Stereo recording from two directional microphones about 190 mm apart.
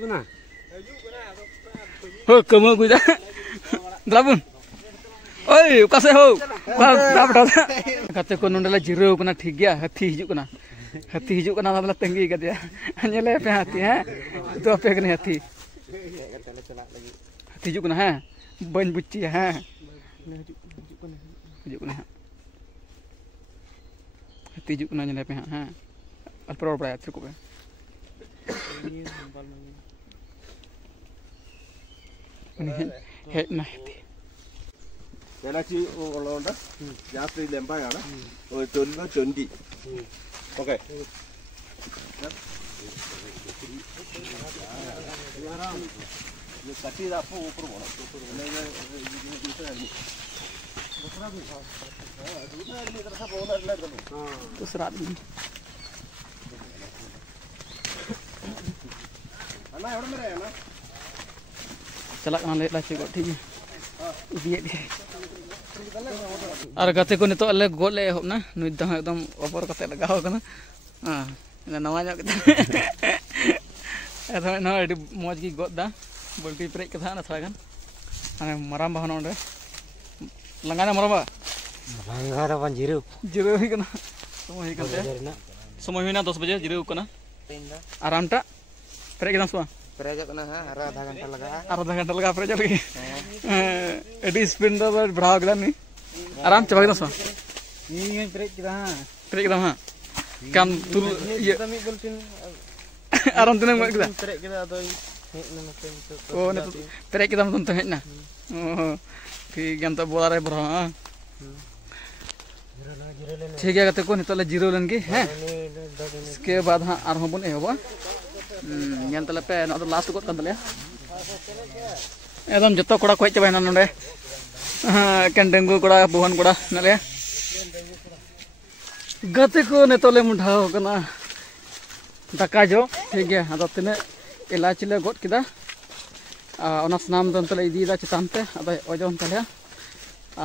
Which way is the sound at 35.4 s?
20° left (ahead or behind).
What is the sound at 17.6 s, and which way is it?
Speech, 5° left (ahead or behind).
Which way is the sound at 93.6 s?
5° left (ahead or behind).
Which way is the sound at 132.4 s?
5° left (ahead or behind).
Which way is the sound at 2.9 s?
15° left (ahead or behind).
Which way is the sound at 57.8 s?
50° right (ahead or behind).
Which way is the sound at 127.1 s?
75° left (ahead or behind).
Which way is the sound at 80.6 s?
5° left (ahead or behind).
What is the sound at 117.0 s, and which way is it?
Speech, 10° left (ahead or behind).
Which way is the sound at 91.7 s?
5° left (ahead or behind).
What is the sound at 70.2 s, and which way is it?
Speech, centre (ahead or behind).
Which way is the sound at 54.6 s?
5° left (ahead or behind).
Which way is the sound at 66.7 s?
Centre (ahead or behind).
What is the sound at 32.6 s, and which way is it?
Speech, 10° left (ahead or behind).